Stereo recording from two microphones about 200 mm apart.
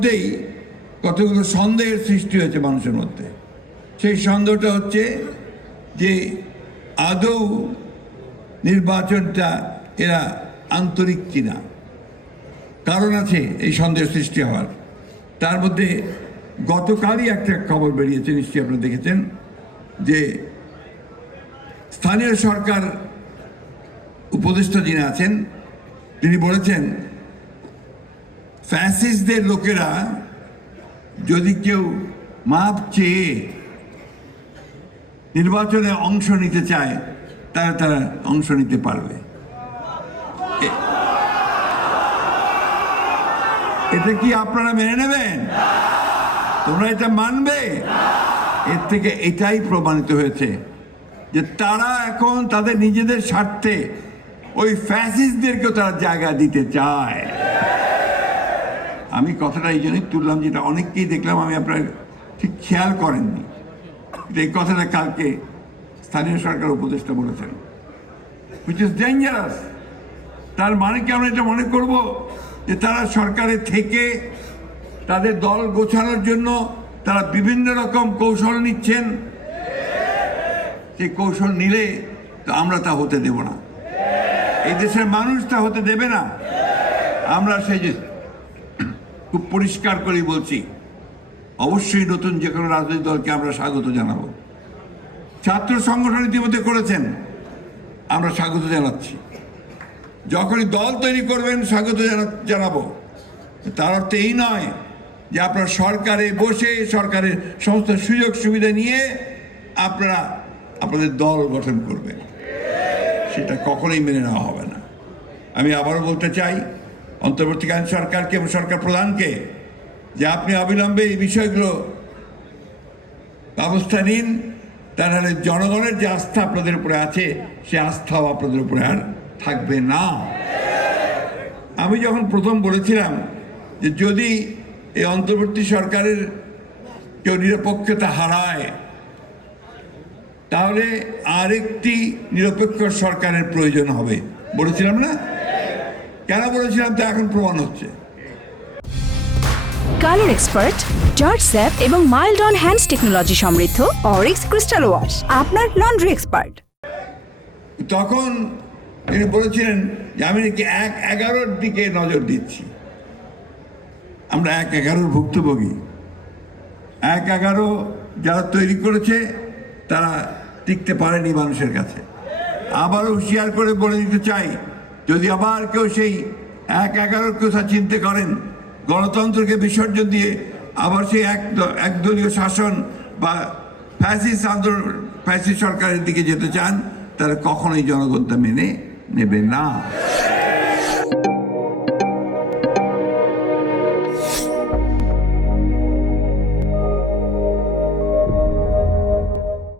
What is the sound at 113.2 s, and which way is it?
A man's voice, 45° right (ahead or behind).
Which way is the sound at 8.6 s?
50° right (ahead or behind).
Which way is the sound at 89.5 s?
50° right (ahead or behind).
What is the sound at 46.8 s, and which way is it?
A man's voice, 50° right (ahead or behind).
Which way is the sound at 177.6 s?
50° right (ahead or behind).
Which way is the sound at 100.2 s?
55° right (ahead or behind).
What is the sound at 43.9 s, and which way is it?
A man's voice, 50° right (ahead or behind).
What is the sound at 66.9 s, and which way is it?
A man's voice, 50° right (ahead or behind).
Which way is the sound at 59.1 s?
50° right (ahead or behind).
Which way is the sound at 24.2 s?
50° right (ahead or behind).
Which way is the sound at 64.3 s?
45° right (ahead or behind).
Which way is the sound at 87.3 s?
45° right (ahead or behind).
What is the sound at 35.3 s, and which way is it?
A man's voice, 45° right (ahead or behind).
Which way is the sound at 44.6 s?
50° right (ahead or behind).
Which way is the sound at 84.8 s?
50° right (ahead or behind).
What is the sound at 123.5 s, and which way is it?
A man's voice, 45° right (ahead or behind).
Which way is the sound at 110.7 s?
50° right (ahead or behind).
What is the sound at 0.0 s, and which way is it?
A man's voice, 50° right (ahead or behind).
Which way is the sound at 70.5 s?
50° right (ahead or behind).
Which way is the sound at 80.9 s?
50° right (ahead or behind).